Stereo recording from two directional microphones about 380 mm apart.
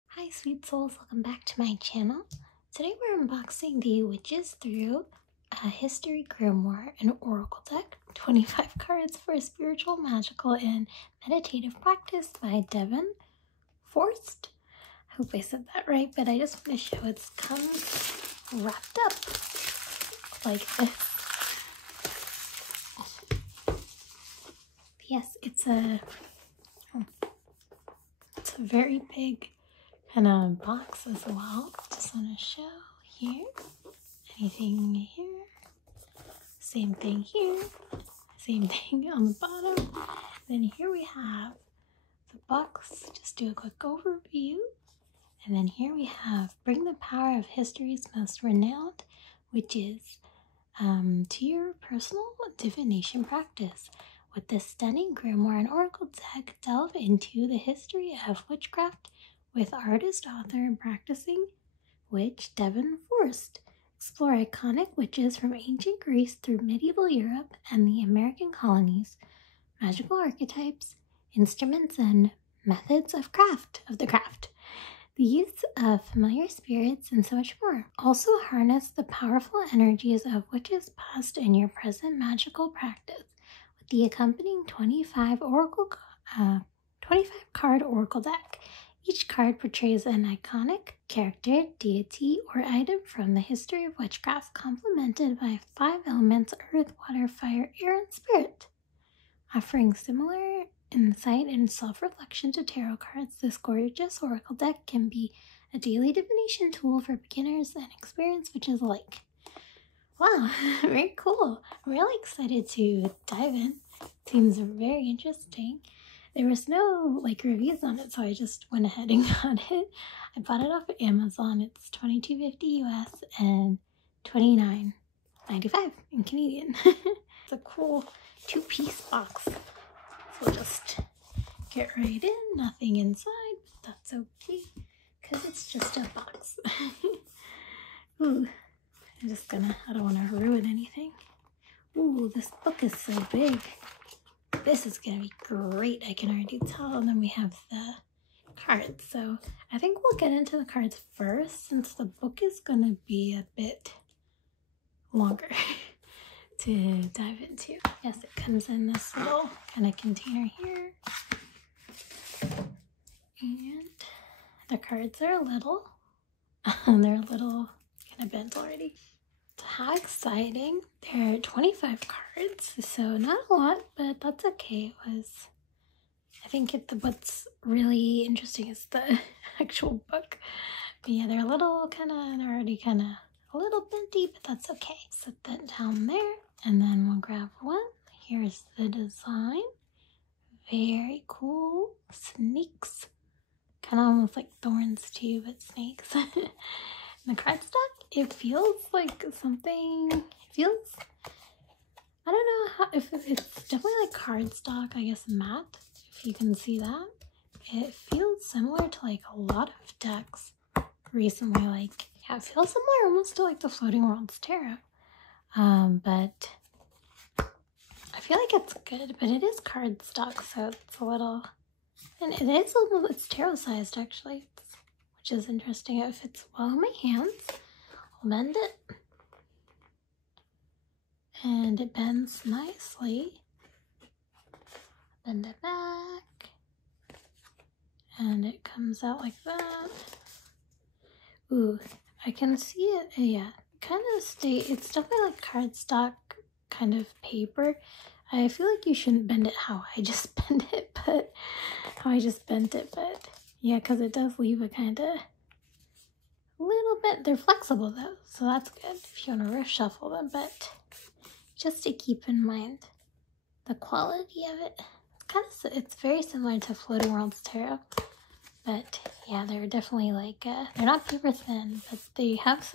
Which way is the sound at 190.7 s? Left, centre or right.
Centre.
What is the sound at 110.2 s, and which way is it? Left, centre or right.
A woman's voice, centre.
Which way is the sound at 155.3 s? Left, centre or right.
Centre.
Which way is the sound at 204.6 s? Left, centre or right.
Centre.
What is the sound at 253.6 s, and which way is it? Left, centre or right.
A child's voice, centre.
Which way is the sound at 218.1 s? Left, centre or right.
Centre.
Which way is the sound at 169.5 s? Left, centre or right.
Centre.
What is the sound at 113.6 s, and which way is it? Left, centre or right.
A woman's voice, centre.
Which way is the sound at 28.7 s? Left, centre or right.
Centre.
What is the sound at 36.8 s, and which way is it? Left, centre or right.
Speech, centre.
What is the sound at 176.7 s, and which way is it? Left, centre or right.
Speech, centre.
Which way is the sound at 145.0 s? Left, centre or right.
Centre.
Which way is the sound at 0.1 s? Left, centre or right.
Centre.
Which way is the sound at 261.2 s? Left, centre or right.
Centre.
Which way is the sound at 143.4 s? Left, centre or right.
Centre.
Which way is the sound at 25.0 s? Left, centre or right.
Centre.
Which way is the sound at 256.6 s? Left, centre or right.
Centre.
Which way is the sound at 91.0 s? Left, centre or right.
Centre.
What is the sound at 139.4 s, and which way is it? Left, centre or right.
Speech, centre.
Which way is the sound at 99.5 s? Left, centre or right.
Centre.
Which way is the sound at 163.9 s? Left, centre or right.
Centre.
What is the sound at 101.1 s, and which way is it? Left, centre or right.
A woman's voice, centre.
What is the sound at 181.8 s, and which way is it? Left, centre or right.
Speech, centre.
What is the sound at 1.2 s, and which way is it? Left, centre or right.
Speech, centre.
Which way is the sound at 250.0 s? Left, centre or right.
Centre.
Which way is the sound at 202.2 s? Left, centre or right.
Centre.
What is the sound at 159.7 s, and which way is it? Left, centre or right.
Speech, centre.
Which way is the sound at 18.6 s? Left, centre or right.
Centre.